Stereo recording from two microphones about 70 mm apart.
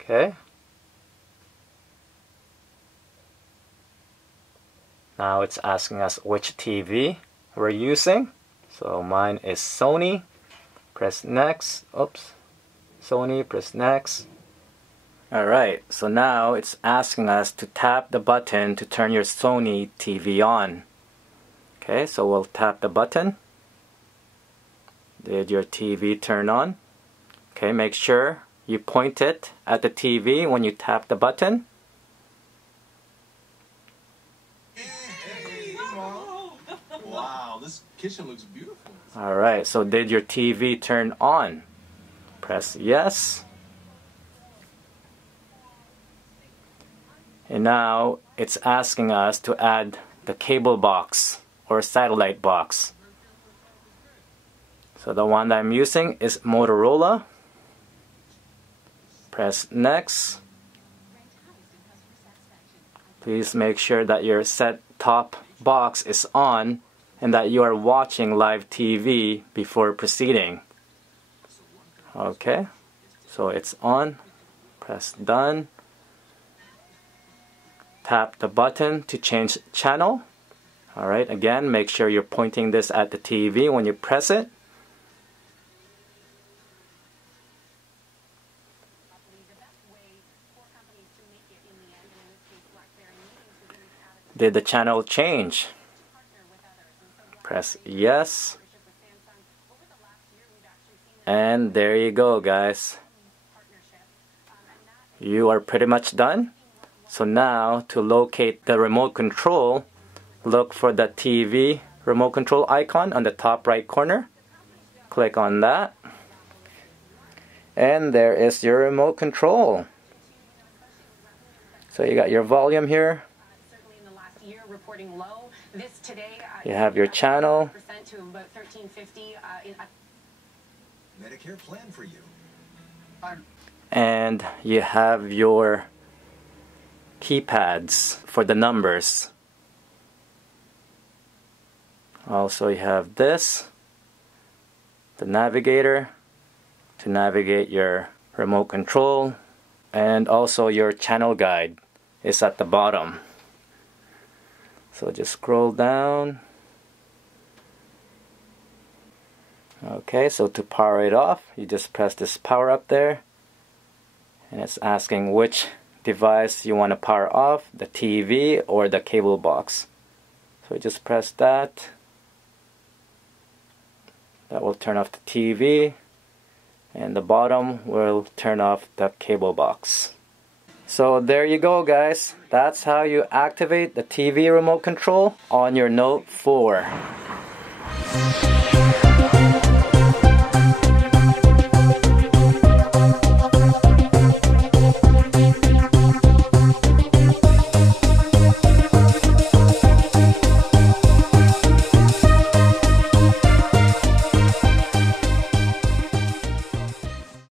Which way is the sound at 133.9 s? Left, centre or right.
Right.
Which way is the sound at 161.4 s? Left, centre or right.
Right.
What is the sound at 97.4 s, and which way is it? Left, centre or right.
Speech, right.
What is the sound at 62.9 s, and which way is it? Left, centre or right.
Speech, right.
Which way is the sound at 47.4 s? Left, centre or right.
Right.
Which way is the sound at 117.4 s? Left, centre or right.
Right.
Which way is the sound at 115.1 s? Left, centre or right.
Right.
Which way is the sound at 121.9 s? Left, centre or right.
Right.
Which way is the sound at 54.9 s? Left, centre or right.
Right.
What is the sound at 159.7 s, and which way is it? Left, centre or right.
Speech, right.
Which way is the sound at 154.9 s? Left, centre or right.
Right.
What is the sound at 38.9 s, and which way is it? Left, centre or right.
Speech, right.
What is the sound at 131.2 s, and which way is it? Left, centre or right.
A woman's voice, centre.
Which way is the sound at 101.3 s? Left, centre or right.
Right.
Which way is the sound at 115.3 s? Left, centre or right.
Right.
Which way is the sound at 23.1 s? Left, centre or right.
Right.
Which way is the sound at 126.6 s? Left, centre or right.
Right.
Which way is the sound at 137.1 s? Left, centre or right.
Right.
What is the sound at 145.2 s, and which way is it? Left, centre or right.
Speech, right.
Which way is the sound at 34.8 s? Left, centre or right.
Centre.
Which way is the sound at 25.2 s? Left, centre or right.
Right.